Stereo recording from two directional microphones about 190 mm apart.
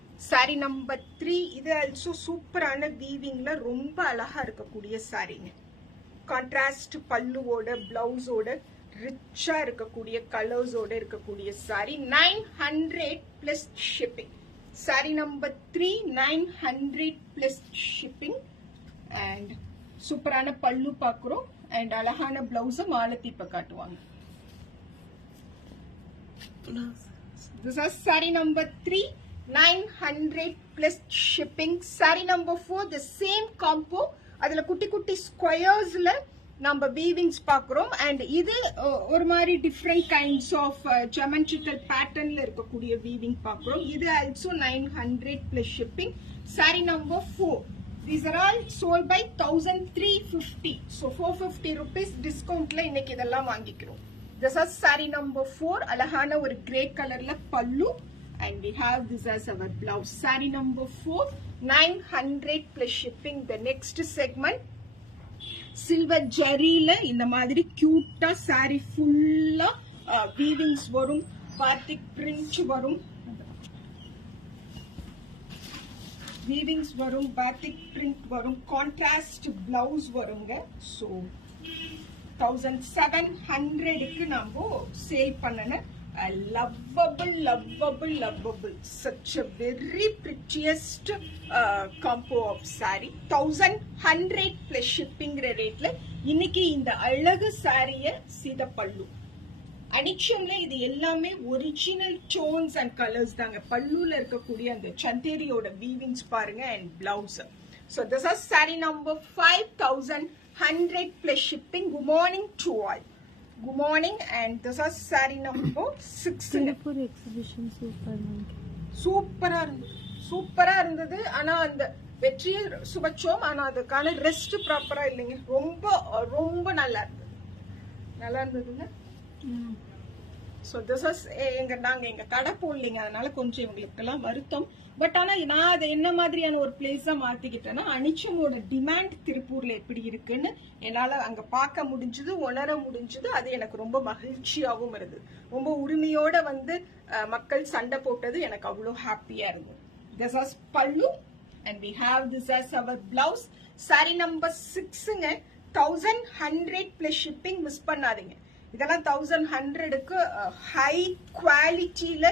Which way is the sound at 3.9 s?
Centre (ahead or behind).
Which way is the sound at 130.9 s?
20° right (ahead or behind).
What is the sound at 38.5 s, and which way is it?
A woman's voice, 40° right (ahead or behind).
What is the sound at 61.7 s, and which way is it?
A woman's voice, 15° right (ahead or behind).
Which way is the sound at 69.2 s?
45° right (ahead or behind).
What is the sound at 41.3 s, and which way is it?
A woman's voice, 45° right (ahead or behind).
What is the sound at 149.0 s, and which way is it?
A woman's voice, 30° right (ahead or behind).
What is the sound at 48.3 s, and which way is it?
A woman's voice, 40° right (ahead or behind).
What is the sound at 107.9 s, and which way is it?
A woman's voice, 5° right (ahead or behind).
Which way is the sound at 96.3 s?
35° right (ahead or behind).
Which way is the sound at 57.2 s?
30° right (ahead or behind).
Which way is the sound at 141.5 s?
20° right (ahead or behind).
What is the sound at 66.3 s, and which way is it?
A woman's voice, 30° right (ahead or behind).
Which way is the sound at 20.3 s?
40° right (ahead or behind).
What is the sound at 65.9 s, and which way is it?
A woman's voice, 15° right (ahead or behind).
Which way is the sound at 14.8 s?
15° right (ahead or behind).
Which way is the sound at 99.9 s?
35° right (ahead or behind).